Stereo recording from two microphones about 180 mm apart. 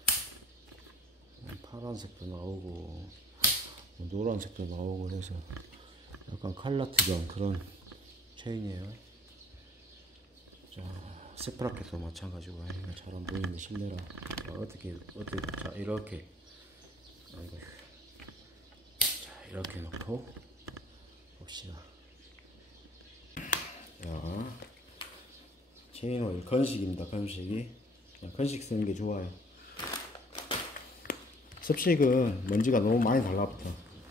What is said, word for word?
파란색도 나오고 노란색도 나오고 그래서 약간 칼라트전 그런 체인이에요. 자, 스프라켓도 마찬가지고 잘 안 보이는데 실내라. 자, 어떻게 어떻게 자 이렇게 아이고. 자 이렇게 놓고 봅시다. 자, 체인 오일 건식입니다. 건식이 건식 쓰는 게 좋아요. 습식은 먼지가 너무 많이 달라붙어.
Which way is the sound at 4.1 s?
45° right (ahead or behind).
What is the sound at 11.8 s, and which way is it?
Speech, centre (ahead or behind).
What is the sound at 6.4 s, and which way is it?
Speech, 25° right (ahead or behind).